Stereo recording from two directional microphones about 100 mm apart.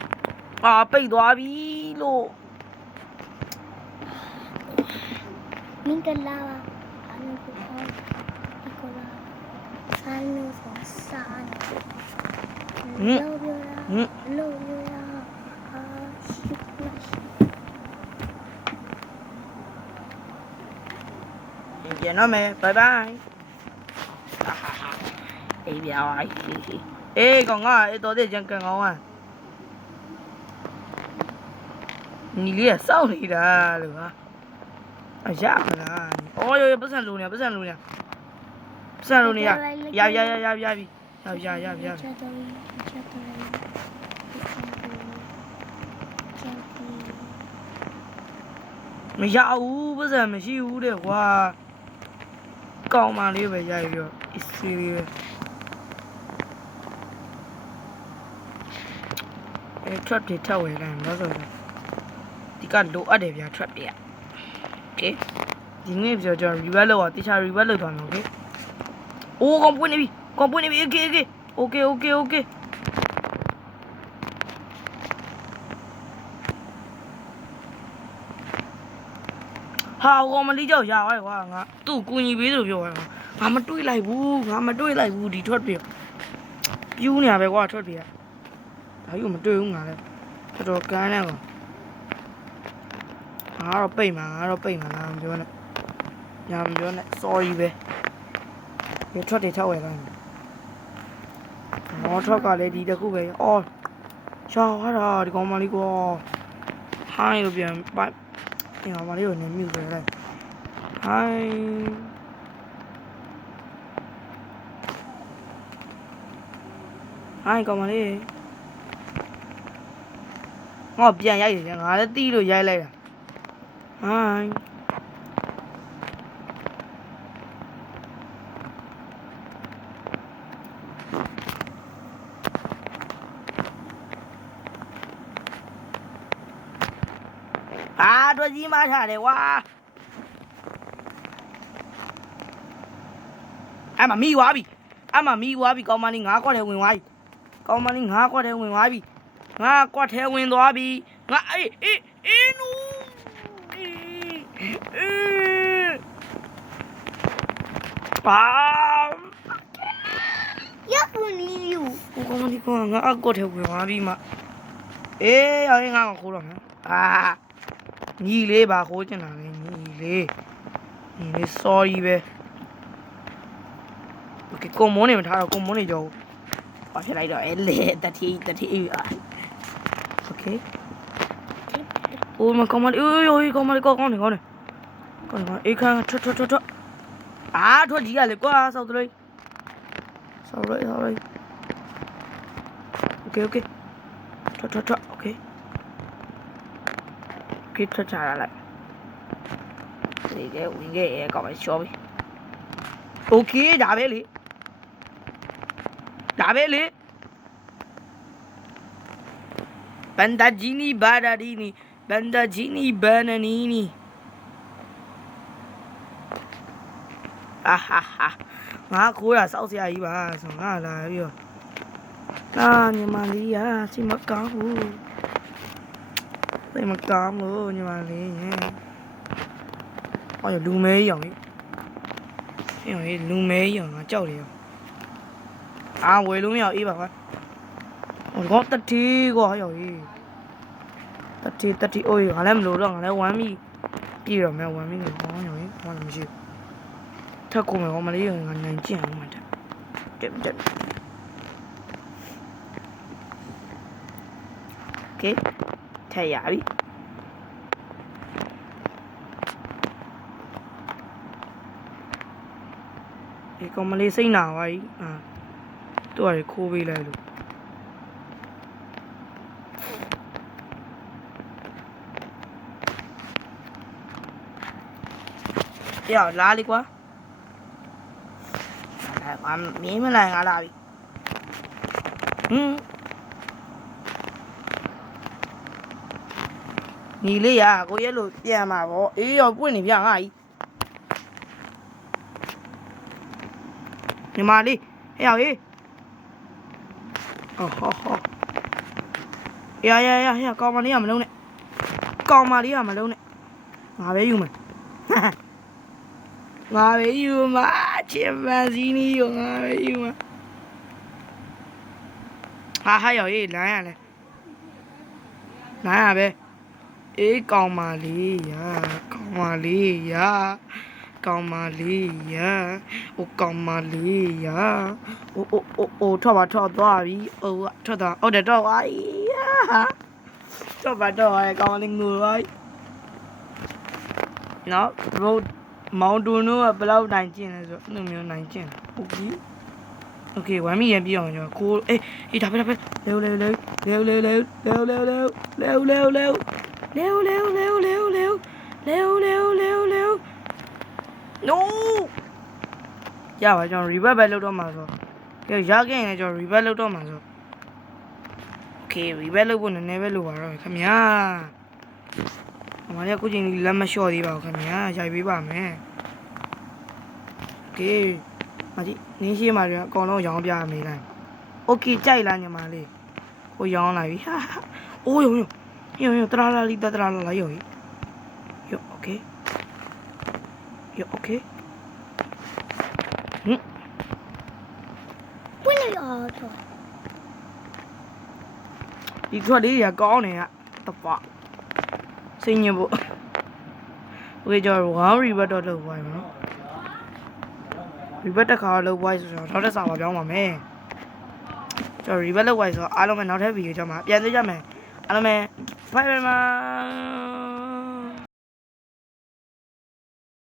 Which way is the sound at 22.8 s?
20° left (ahead or behind).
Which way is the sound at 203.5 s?
35° left (ahead or behind).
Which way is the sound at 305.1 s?
35° left (ahead or behind).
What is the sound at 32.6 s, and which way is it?
Speech, 15° left (ahead or behind).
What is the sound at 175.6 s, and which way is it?
Speech, 25° left (ahead or behind).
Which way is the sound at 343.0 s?
50° left (ahead or behind).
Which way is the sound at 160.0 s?
30° left (ahead or behind).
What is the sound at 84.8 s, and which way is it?
Speech, 10° left (ahead or behind).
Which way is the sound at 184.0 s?
5° left (ahead or behind).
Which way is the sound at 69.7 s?
5° left (ahead or behind).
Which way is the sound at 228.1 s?
20° left (ahead or behind).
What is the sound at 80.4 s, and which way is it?
Speech, 25° left (ahead or behind).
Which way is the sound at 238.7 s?
25° left (ahead or behind).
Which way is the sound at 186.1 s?
25° left (ahead or behind).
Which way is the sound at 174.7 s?
10° left (ahead or behind).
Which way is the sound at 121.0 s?
15° left (ahead or behind).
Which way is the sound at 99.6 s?
30° left (ahead or behind).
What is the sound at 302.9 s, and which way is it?
Speech, 30° left (ahead or behind).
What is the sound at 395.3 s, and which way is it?
Speech, 15° left (ahead or behind).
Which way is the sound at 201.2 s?
15° left (ahead or behind).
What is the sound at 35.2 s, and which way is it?
Speech, 25° left (ahead or behind).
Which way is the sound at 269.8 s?
50° right (ahead or behind).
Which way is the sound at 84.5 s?
25° left (ahead or behind).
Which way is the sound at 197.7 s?
25° left (ahead or behind).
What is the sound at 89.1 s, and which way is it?
Speech, 15° left (ahead or behind).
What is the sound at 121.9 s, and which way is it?
Speech, 35° left (ahead or behind).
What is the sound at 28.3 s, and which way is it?
Speech, 5° left (ahead or behind).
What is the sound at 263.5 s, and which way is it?
Speech, 15° left (ahead or behind).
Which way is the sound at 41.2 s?
10° right (ahead or behind).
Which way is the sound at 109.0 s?
35° left (ahead or behind).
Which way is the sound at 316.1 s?
10° left (ahead or behind).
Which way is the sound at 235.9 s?
25° left (ahead or behind).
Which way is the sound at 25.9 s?
20° left (ahead or behind).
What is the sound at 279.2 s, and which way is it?
Speech, 30° left (ahead or behind).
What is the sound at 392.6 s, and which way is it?
Speech, 25° left (ahead or behind).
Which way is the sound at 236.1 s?
10° left (ahead or behind).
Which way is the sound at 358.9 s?
5° right (ahead or behind).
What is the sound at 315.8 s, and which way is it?
Speech, centre (ahead or behind).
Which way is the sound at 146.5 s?
45° left (ahead or behind).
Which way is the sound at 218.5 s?
25° left (ahead or behind).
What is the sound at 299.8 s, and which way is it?
Speech, 15° left (ahead or behind).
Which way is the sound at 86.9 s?
25° left (ahead or behind).